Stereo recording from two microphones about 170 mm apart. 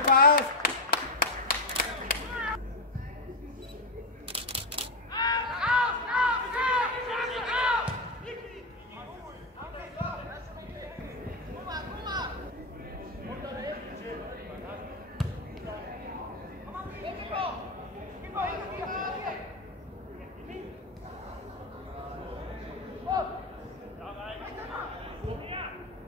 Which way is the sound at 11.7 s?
25° right (ahead or behind).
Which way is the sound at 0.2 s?
60° left (ahead or behind).